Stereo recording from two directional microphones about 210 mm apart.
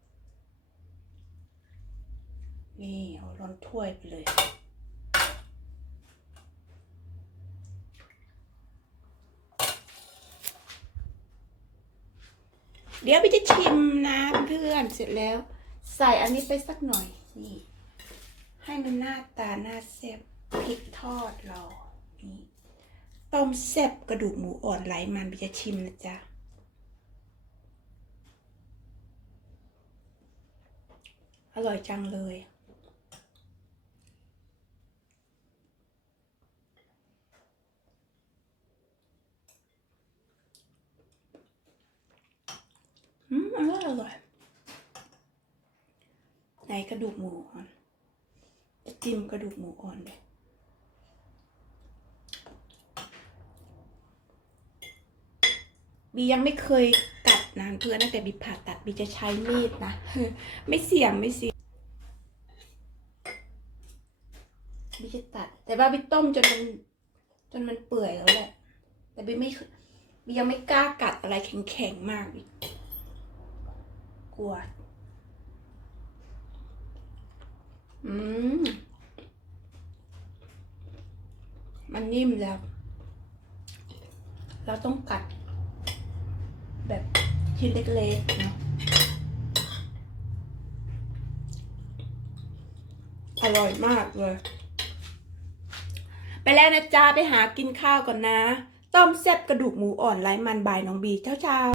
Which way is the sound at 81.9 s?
40° right (ahead or behind).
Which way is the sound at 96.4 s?
35° right (ahead or behind).